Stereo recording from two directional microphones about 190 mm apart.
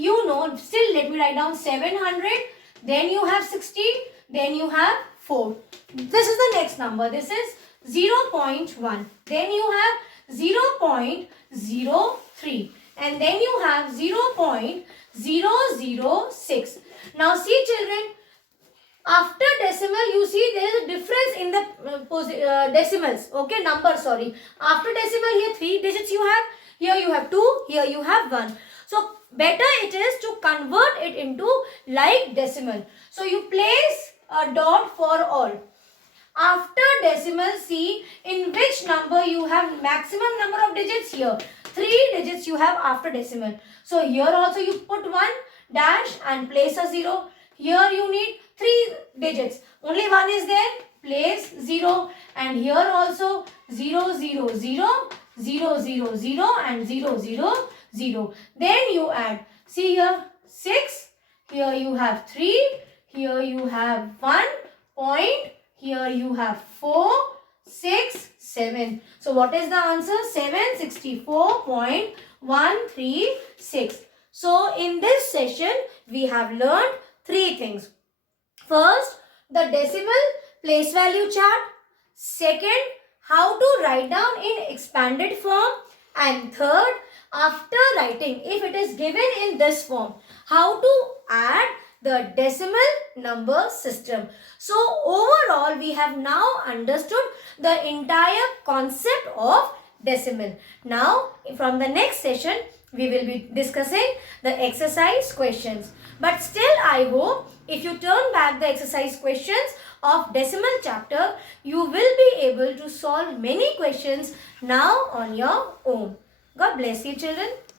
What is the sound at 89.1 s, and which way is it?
Child singing, 20° right (ahead or behind).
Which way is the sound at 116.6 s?
10° right (ahead or behind).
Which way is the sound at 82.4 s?
15° right (ahead or behind).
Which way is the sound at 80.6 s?
20° right (ahead or behind).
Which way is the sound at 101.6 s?
10° right (ahead or behind).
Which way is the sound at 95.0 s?
15° right (ahead or behind).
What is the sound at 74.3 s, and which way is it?
A woman's voice, 25° right (ahead or behind).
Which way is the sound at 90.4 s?
20° right (ahead or behind).